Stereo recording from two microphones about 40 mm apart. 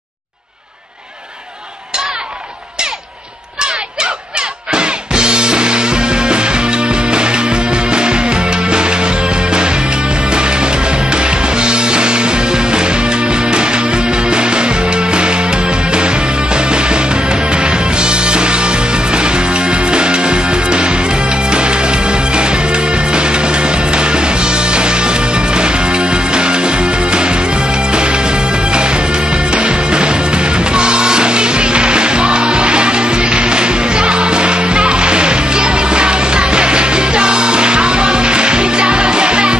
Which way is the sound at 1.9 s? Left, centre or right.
Centre.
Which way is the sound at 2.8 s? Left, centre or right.
Right.